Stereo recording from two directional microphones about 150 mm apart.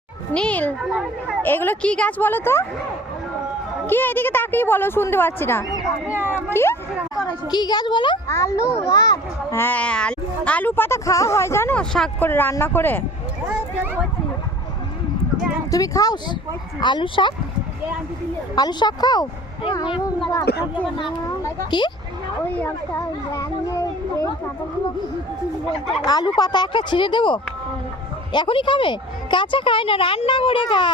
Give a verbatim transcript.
নীল, এগুলো কি গাছ বলো তো? কি এদিকে তাকিয়ে বলো, শুনতে পাচ্ছি না। কি কি গাছ বলো? আলু গাছ। হ্যাঁ, আলু পাতা খাওয়া হয় জানো, শাক করে রান্না করে। তুমি খাও আলু শাক? আলু শাক খাও? কি আলু পাতা একটা ছিঁড়ে দেবো? এখনই খাবে? কাঁচা খায় না, রান্না করে খা।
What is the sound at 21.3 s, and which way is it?
Speech, 30° left (ahead or behind).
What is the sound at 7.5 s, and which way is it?
A woman's voice, 25° left (ahead or behind).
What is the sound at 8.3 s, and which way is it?
A woman's voice, 20° left (ahead or behind).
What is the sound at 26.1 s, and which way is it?
Speech, 25° left (ahead or behind).